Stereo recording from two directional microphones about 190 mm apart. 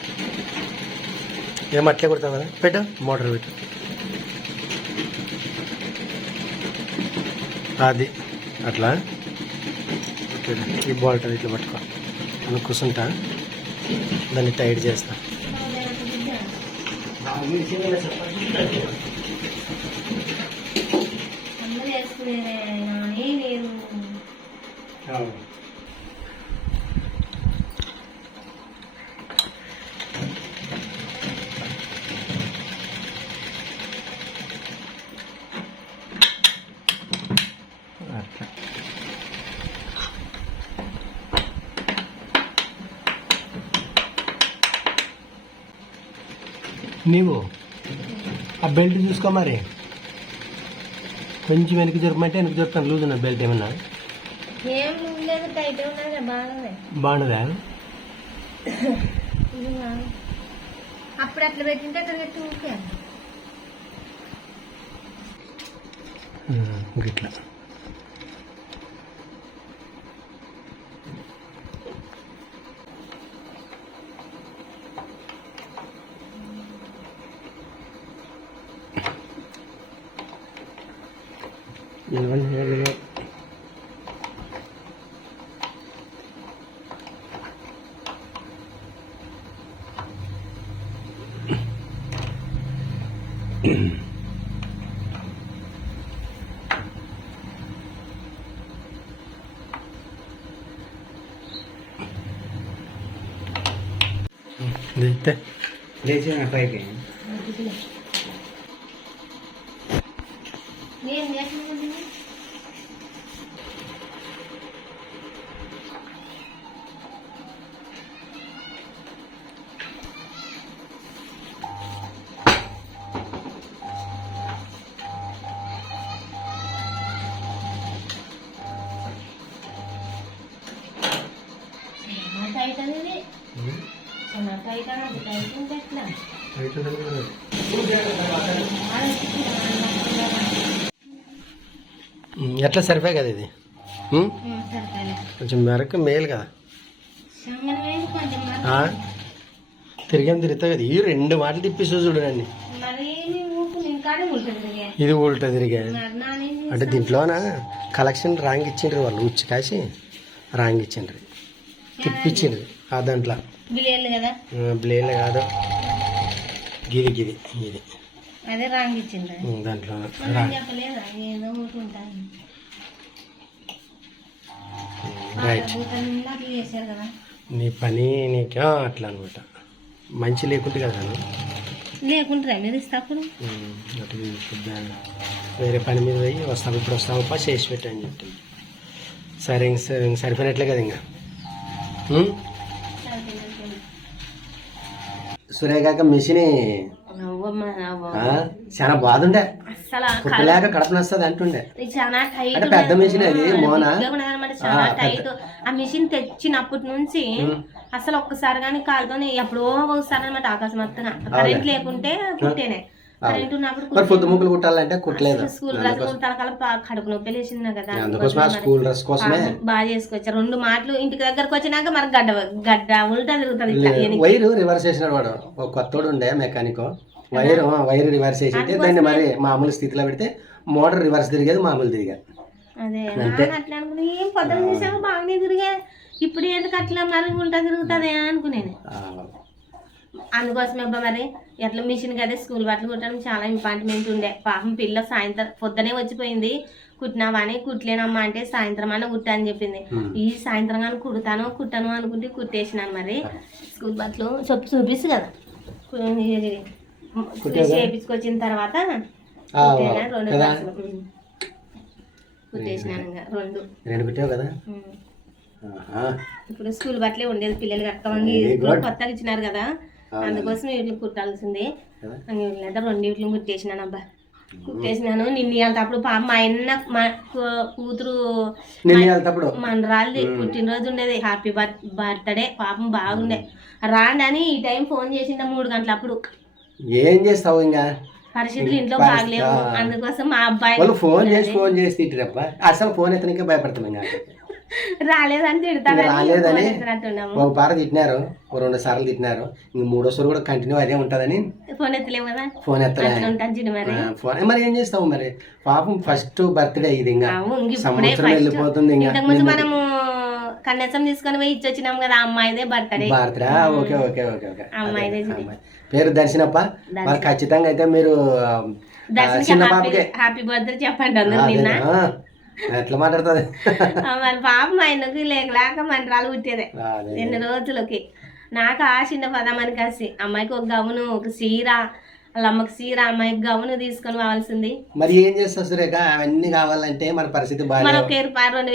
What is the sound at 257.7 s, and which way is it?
Speech, 5° left (ahead or behind).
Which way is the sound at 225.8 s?
15° right (ahead or behind).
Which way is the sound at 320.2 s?
5° left (ahead or behind).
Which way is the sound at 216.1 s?
5° left (ahead or behind).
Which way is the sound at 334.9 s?
20° right (ahead or behind).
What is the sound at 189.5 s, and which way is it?
Speech, centre (ahead or behind).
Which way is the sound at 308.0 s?
Centre (ahead or behind).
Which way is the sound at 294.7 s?
5° left (ahead or behind).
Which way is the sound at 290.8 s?
15° right (ahead or behind).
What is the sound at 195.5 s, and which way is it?
Speech, 15° right (ahead or behind).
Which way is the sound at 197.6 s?
5° left (ahead or behind).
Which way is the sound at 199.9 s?
5° left (ahead or behind).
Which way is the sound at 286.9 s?
15° right (ahead or behind).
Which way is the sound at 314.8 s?
5° left (ahead or behind).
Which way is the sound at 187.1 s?
Centre (ahead or behind).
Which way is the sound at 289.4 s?
15° right (ahead or behind).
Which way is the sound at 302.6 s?
15° right (ahead or behind).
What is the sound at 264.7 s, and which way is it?
Speech, centre (ahead or behind).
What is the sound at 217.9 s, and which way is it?
Speech, 20° right (ahead or behind).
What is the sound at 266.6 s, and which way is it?
Speech, 5° left (ahead or behind).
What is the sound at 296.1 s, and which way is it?
Speech, 15° right (ahead or behind).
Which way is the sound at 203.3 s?
15° right (ahead or behind).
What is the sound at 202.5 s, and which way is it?
Speech, 15° right (ahead or behind).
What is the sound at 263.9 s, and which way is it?
Speech, 15° right (ahead or behind).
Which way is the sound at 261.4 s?
20° right (ahead or behind).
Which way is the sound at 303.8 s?
15° right (ahead or behind).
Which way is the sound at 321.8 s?
15° right (ahead or behind).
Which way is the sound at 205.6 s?
5° left (ahead or behind).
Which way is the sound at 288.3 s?
5° left (ahead or behind).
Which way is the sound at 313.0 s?
20° right (ahead or behind).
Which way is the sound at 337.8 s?
Centre (ahead or behind).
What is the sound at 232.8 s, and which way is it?
A woman's voice, 5° left (ahead or behind).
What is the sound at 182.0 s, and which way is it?
A woman's voice, 60° right (ahead or behind).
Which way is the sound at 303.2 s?
Centre (ahead or behind).